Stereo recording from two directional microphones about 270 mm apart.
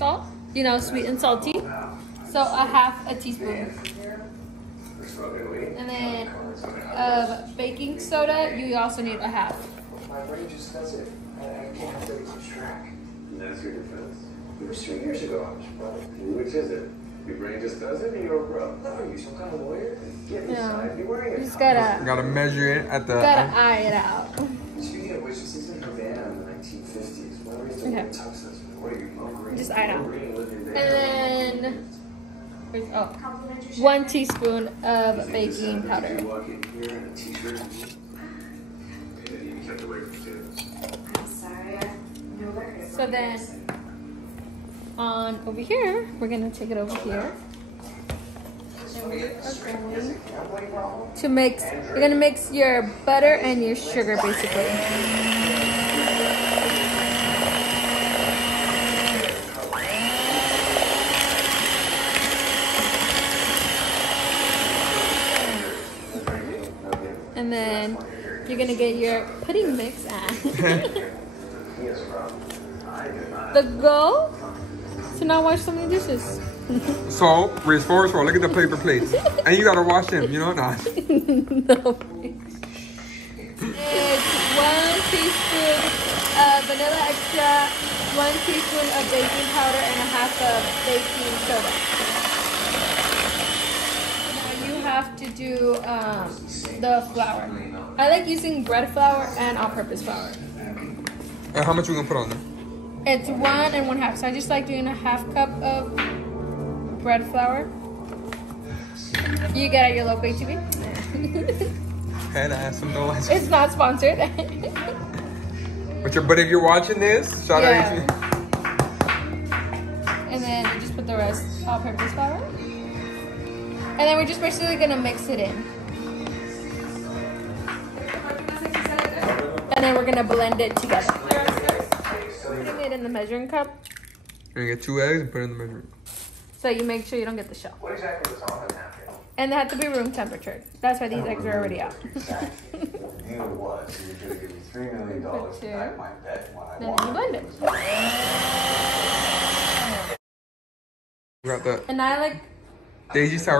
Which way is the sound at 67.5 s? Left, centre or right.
Centre.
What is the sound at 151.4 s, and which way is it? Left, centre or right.
Speech, centre.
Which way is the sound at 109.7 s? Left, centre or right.
Centre.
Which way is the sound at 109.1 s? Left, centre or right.
Centre.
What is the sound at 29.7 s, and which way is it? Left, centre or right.
A woman's voice, right.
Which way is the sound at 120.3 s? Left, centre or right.
Centre.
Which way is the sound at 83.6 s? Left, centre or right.
Centre.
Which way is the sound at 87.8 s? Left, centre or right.
Centre.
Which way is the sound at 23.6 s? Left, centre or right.
Right.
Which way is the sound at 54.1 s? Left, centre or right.
Centre.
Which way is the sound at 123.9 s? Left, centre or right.
Centre.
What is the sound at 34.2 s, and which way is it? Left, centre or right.
Speech, centre.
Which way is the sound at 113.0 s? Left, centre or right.
Centre.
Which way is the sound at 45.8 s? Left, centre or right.
Centre.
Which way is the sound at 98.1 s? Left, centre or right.
Centre.